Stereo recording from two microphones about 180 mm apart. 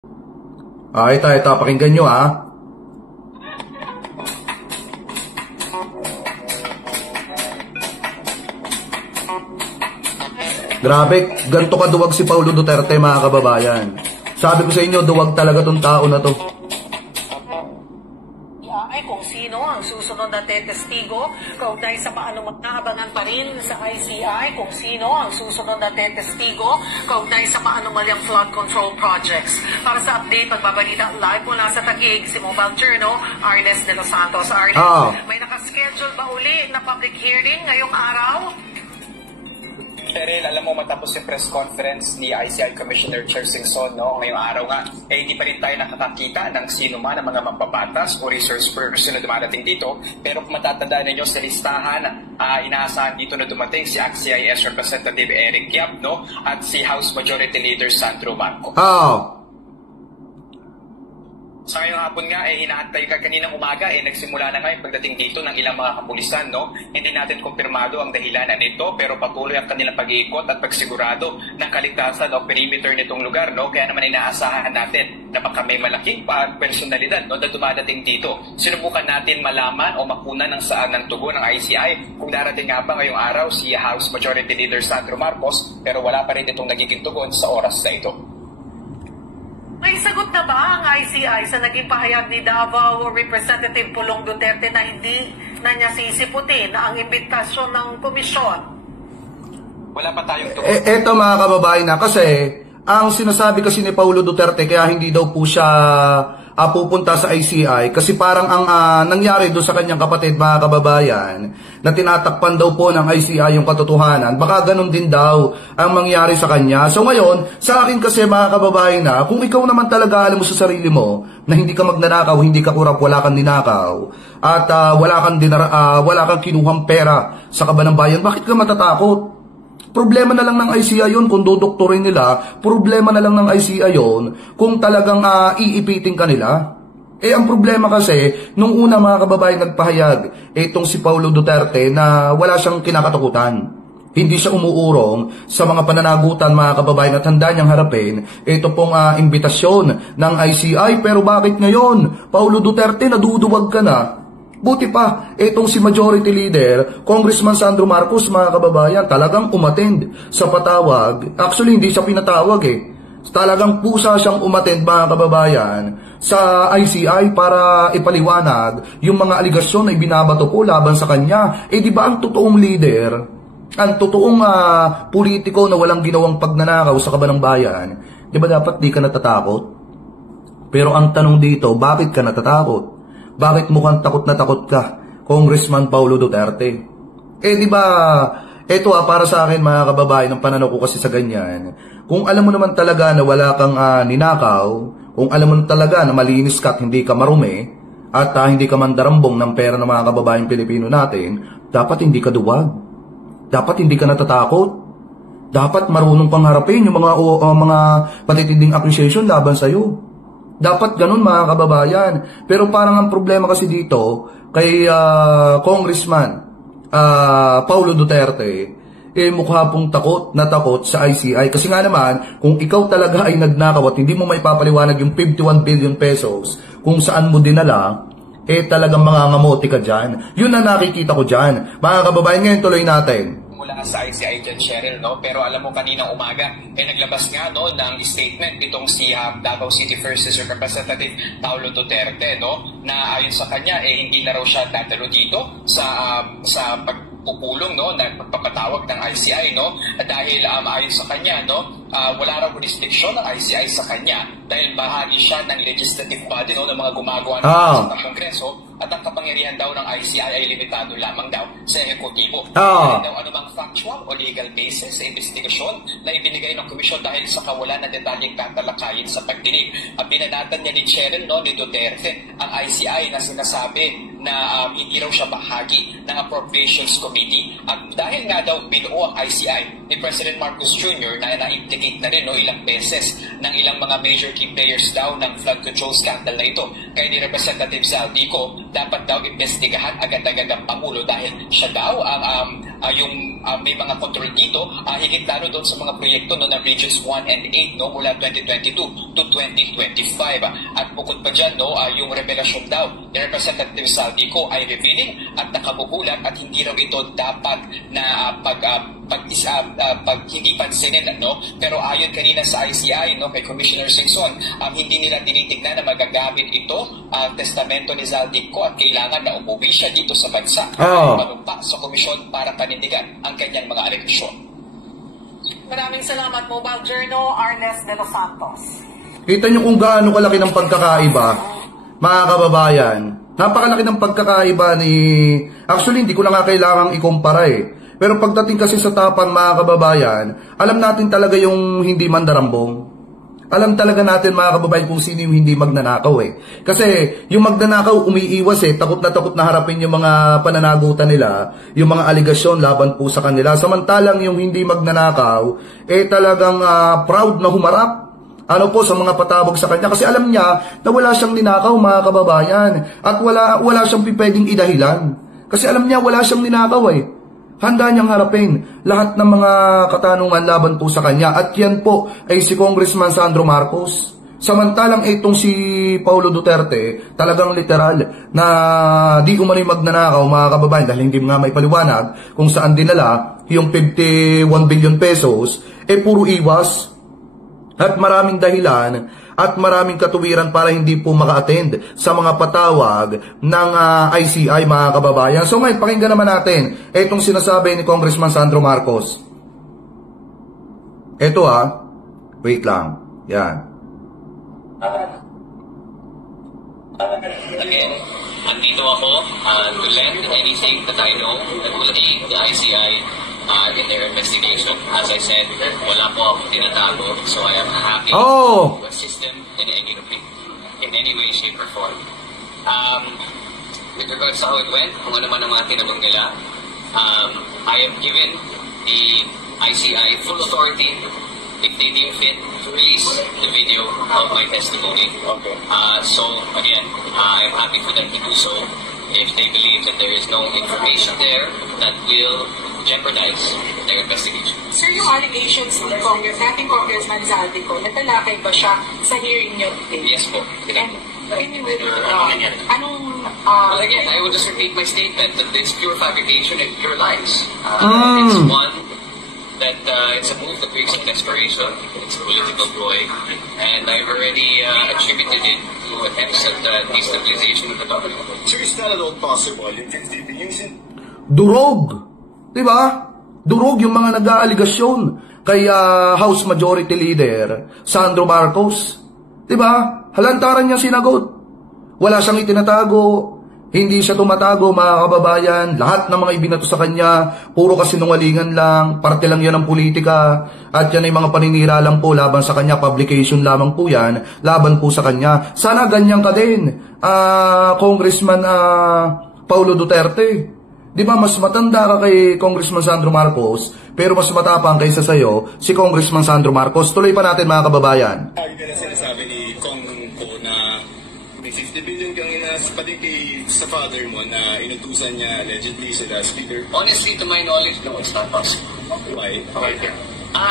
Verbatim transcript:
Ah, ito, ito, pakinggan nyo ha. Grabe, ganito ka duwag si Paulo Duterte mga kababayan. Sabi ko sa inyo, duwag talaga tong tao na to. Ay kung sino ang susunod na tetestigo, kaugnay sa paano magkakabangan pa rin sa I C I, kung sino ang susunod na tetestigo, kaugnay sa paano malyang flood control projects. Para sa update, pagbabalita live mula sa Taguig, si Mobile Journal, Arnes de los Santos. Arnes, oh. May nakaschedule ba uli na public hearing ngayong araw? Cheryl, alam mo, matapos yung press conference ni I C I Commissioner Chair Singson, no, ngayong araw nga, eh hindi pa rin tayo nakakakita ng sino man ang mga mambabatas o resource person na dumadating dito. Pero kung matatandaan ninyo sa listahan, uh, inaasahan dito na dumating si A C I S Representative Eric Yap, no, at si House Majority Leader Sandro Marcos. Oh. Sa ngayong hapon nga, eh, hinahantay ka kaninang umaga, eh, nagsimula na nga yung pagdating dito ng ilang mga kapulisan, no? Hindi natin kumpirmado ang dahilanan nito, pero patuloy ang kanilang pag-iikot at pagsigurado ng kaligtasan o perimeter nitong lugar, no? Kaya naman inaasahan natin na baka may malaking personalidad, no, na dumadating dito. Sinubukan natin malaman o makunan ng saan ng tugon ng I C I kung darating nga ba ngayong araw si House Majority Leader Sandro Marcos, pero wala pa rin itong nagiging tugon sa oras na ito. May sagot na ba ang I C I sa naging pahayag ni Davao Representative Pulong Duterte na hindi na niya sisiputin ang imbitasyon ng komisyon? Wala pa tayong tugon. E, eto mga kababayan na, kasi ang sinasabi kasi ni Paulo Duterte kaya hindi daw po siya uh, pupunta sa I C I kasi parang ang uh, nangyari doon sa kanyang kapatid mga kababayan na tinatakpan daw po ng I C I yung katotohanan, baka ganun din daw ang mangyari sa kanya. So ngayon, sa akin kasi mga kababayan na, kung ikaw naman talaga alam mo sa sarili mo na hindi ka magnanakaw, hindi ka kurap, wala kang ninakaw, at uh, wala kang dinara, uh, wala kang kinuhang pera sa kaban ng bayan, bakit ka matatakot? Problema na lang ng I C I yun kung dodoktorin nila, problema na lang ng I C I yun kung talagang uh, iipitin ka nila. Eh ang problema kasi, nung una mga kababayan nagpahayag, itong si Paulo Duterte na wala siyang kinakatakutan. Hindi siya umuurong sa mga pananagutan mga kababayan at handa niyang harapin ito pong uh, imbitasyon ng I C I. Pero bakit ngayon, Paulo Duterte, naduduwag ka na? Buti pa, itong si Majority Leader, Congressman Sandro Marcos, mga kababayan, talagang umattend sa patawag. Actually, hindi siya pinatawag eh. Talagang pusa siyang umattend, mga kababayan, sa I C I para ipaliwanag yung mga aligasyon na ibinabato po laban sa kanya. Eh di ba ang totoong leader, ang totoong uh, politiko na walang ginawang pagnanakaw sa kaban ng bayan, di ba dapat di ka natatakot? Pero ang tanong dito, bakit ka natatakot? Bakit mukhang takot na takot ka, Congressman Paulo Duterte? Eh di ba, eto ah, para sa akin mga kababayan, ang pananaw ko kasi sa ganyan, kung alam mo naman talaga na wala kang uh, ninakaw, kung alam mo talaga na malinis ka at hindi ka marumi, at uh, hindi ka mandarambong ng pera ng mga kababayan Pilipino natin, dapat hindi ka duwag. Dapat hindi ka natatakot. Dapat marunong kang harapin yung mga, uh, mga patitinding accusation laban sa'yo. Dapat ganun mga kababayan. Pero parang ang problema kasi dito kay uh, Congressman uh, Paulo Duterte, eh mukha pong takot na takot sa I C I. Kasi nga naman, kung ikaw talaga ay nagnakaw at hindi mo maipapaliwanag yung fifty-one billion pesos kung saan mo dinala, eh talagang mangangamote ka dyan. Yun na nakikita ko dyan. Mga kababayan, ngayon tuloy natin. Mula sa I C I dyan, Cheryl, no? Pero alam mo, kaninang umaga, eh naglabas nga, no, ng statement itong si uh, Davao City First District Representative Paulo Duterte, no, na ayon sa kanya, eh hindi na raw siya dadalo dito sa, uh, sa pagpupulong, no, na pagpapatawag ng I C I, no, dahil um, ayon sa kanya, no, uh, wala raw jurisdiction ng I C I sa kanya dahil bahagi siya ng legislative body, no, ng mga gumagawa ng, oh. ng Kongreso, at ang kapangyarihan daw ng I C I ay limitado lamang daw sa ehekutibo. Oh. Daw, ano bang factual o legal basis sa investigasyon na ibinigay ng komisyon dahil sa kawalan ng detalyeng tatalakayin sa pagdinig. Ang binanatan niya ni Cheryl no, ni Duterte ang I C I na sinasabi na um, hindi raw siya bahagi ng Appropriations Committee. At dahil nga daw binuo ang I C I ni President Marcos Junior na na-implicate na rin no, ilang beses ng ilang mga major key players daw ng flood control scandal na ito. Kaya ni Representative Zaldico, dapat daw investigahan agad-agad ang Pangulo dahil siya daw ang um, uh, yung uh, may mga control dito, uh, higit lalo doon sa mga proyekto no, ng Regions one and eight no, mula twenty twenty-two to twenty twenty-five. At bukod pa dyan, no, uh, yung revelasyon daw ni Representative Zaldico ay revealing at nakabubulat at hindi raw ito dapat na uh, pag uh, pag, isa, uh, pag hindi pansinin, no? Pero ayon kanina sa I C I, no, kay Commissioner Singson, um, hindi nila tinitignan na magagamit ito ang uh, testamento ni Zaldico at kailangan na umuwi siya dito sa bansa oh. at manumpa sa komisyon para panindigan ang kanyang mga alegasyon. Maraming salamat, Mobile Journal, Arnes de los Santos. Kita nyo kung gaano kalaki ng pagkakaiba, mga kababayan. Napakalaki ng pagkakaiba ni... Actually, hindi ko na nga kailangang ikumpara eh. Pero pagdating kasi sa tapang, mga kababayan, alam natin talaga yung hindi mandarambong. Alam talaga natin, mga kababayan, kung sino yung hindi magnanakaw eh. Kasi yung magnanakaw umiiwas eh, takot na takot na harapin yung mga pananagutan nila, yung mga aligasyon laban po sa kanila. Samantalang yung hindi magnanakaw, eh talagang uh, proud na humarap. Ano po sa mga patabog sa kanya kasi alam niya na wala siyang ninakaw, mga kababayan, at wala wala siyang pipwedeng idahilan. Kasi alam niya wala siyang ninakaw eh. Handa niyang harapin lahat ng mga katanungan laban po sa kanya at yan po ay si Congressman Sandro Marcos. Samantalang itong si Paulo Duterte, talagang literal na di umano'y magnanakaw, mga kababayan, dahil hindi nga may paliwanag kung saan dinala yung fifty-one billion pesos, eh puro iwas. At maraming dahilan at maraming katuwiran para hindi po maka-attend sa mga patawag ng uh, I C I, mga kababayan. So ngayon, pakinggan naman natin itong sinasabi ni Congressman Sandro Marcos. Ito ah, wait lang. Yan. Again, andito ako uh, to lend anything that I know that will aid the I C I Uh, in their investigation. As I said, wala po akong tinatago, so I am happy oh. to assist them in any, in any way, shape, or form. Um, with regards to how it went, kung ano man ang mga tinanong nila, um, I have given the I C I full authority if they deem fit to release the video of my testimony. Okay. Uh, so, again, uh, I'm happy for them to do so if they believe that there is no information there that will jeopardize their investigation. Sir, yung allegations ng Congress, dating Congressman Zaldico, natalakay ba siya sa hearing niyo today? Yes po. And, anyway, uh, anong... Uh, well, again, I will just repeat my statement that it's pure fabrication and pure lies. Uh, mm. It's one that uh, it's a move that breeds of desperation. It's a political ploy. And I've already uh, attributed it to attempts at uh, destabilization of the government. Sir, is that at all possible? Durog! Diba? Durog yung mga nag-aaligasyon kay uh, House Majority Leader Sandro Marcos. Diba? Halantaran niya sinagot. Wala siyang itinatago. Hindi siya tumatago, mga kababayan. Lahat ng mga ibinato sa kanya, puro kasinungalingan lang. Parte lang yan ng politika. At yan ay mga paninira lang po laban sa kanya. Publication lamang po yan. Laban po sa kanya. Sana ganyan ka din, uh, Congressman uh, Paulo Duterte. Di ba, mas matanda ka kay Congressman Sandro Marcos, pero mas matapang kaysa sa'yo si Congressman Sandro Marcos. Tuloy pa natin, mga kababayan. Ay, ka na sinasabi ni Kong ko na may fifty billion kang inas, pati kay sa father mo na inutusan niya allegedly sila speaker. Honestly, to my knowledge, no, it's not possible. Why? Why?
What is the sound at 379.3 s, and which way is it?
A man's voice, 10° left (ahead or behind).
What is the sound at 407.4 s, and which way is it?
A man's voice, 15° left (ahead or behind).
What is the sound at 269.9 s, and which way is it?
A man's voice, 25° left (ahead or behind).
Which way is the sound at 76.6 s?
25° left (ahead or behind).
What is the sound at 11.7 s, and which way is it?
A man's voice, centre (ahead or behind).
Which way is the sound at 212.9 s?
10° left (ahead or behind).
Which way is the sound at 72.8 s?
25° left (ahead or behind).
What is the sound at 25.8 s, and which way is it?
A man's voice, 20° left (ahead or behind).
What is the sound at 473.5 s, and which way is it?
A man's voice, centre (ahead or behind).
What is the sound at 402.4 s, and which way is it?
Speech, centre (ahead or behind).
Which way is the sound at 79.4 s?
30° left (ahead or behind).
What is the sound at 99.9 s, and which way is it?
Speech, 15° left (ahead or behind).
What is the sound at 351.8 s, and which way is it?
A man's voice, centre (ahead or behind).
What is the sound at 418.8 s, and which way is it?
A man's voice, 30° left (ahead or behind).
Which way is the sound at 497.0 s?
5° left (ahead or behind).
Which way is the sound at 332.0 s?
Centre (ahead or behind).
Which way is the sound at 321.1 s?
25° left (ahead or behind).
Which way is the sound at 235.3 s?
25° left (ahead or behind).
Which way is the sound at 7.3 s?
Centre (ahead or behind).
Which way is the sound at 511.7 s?
25° left (ahead or behind).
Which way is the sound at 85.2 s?
20° left (ahead or behind).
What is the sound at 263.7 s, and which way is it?
A man's voice, 25° left (ahead or behind).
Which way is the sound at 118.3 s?
Centre (ahead or behind).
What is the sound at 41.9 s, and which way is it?
A man's voice, 20° left (ahead or behind).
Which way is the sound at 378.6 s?
10° left (ahead or behind).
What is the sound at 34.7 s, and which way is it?
Speech, centre (ahead or behind).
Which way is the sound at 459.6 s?
30° left (ahead or behind).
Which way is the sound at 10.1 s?
10° left (ahead or behind).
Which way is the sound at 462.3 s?
30° left (ahead or behind).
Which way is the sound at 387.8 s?
Centre (ahead or behind).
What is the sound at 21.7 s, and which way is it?
Speech, 10° left (ahead or behind).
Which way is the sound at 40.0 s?
20° left (ahead or behind).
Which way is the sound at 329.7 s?
Centre (ahead or behind).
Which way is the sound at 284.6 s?
25° left (ahead or behind).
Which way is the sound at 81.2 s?
25° left (ahead or behind).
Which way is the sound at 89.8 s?
20° left (ahead or behind).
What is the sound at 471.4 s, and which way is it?
A woman's voice, 10° left (ahead or behind).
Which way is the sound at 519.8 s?
25° left (ahead or behind).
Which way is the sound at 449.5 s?
30° left (ahead or behind).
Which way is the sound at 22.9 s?
25° left (ahead or behind).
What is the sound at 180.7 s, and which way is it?
A man's voice, 10° left (ahead or behind).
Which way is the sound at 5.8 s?
10° left (ahead or behind).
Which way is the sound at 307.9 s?
25° left (ahead or behind).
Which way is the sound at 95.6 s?
25° left (ahead or behind).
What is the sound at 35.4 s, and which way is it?
A man's voice, 25° left (ahead or behind).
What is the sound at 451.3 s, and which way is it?
A man's voice, 30° left (ahead or behind).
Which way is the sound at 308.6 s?
25° left (ahead or behind).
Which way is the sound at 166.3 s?
5° left (ahead or behind).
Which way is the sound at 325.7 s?
25° left (ahead or behind).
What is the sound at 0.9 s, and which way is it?
Speech, 10° left (ahead or behind).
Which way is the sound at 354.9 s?
10° left (ahead or behind).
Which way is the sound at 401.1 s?
Centre (ahead or behind).